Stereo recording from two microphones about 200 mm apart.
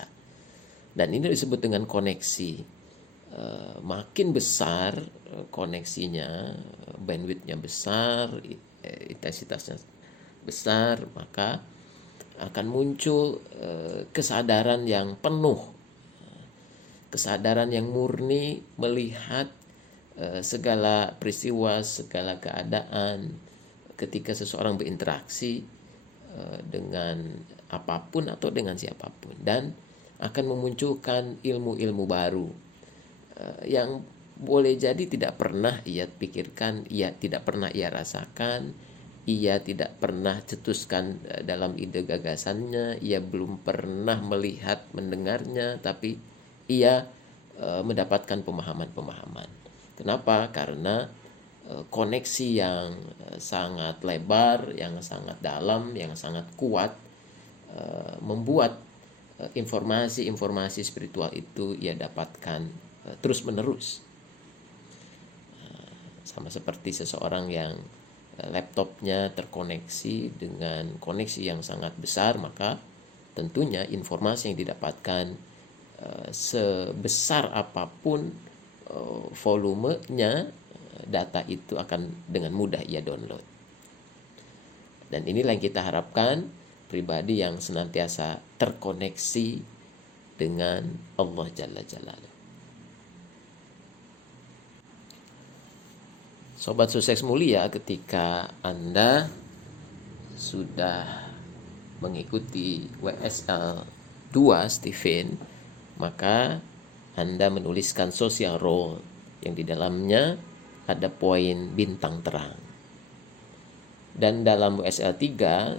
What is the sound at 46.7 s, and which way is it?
Speech, 40° left (ahead or behind).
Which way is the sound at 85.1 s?
35° left (ahead or behind).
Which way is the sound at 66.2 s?
30° left (ahead or behind).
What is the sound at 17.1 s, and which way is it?
Speech, 40° left (ahead or behind).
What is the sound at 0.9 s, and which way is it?
Speech, 40° left (ahead or behind).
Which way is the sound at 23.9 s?
35° left (ahead or behind).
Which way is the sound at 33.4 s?
40° left (ahead or behind).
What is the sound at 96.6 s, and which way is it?
Speech, 40° left (ahead or behind).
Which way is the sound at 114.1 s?
30° left (ahead or behind).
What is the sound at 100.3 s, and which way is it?
Speech, 35° left (ahead or behind).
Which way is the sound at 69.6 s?
35° left (ahead or behind).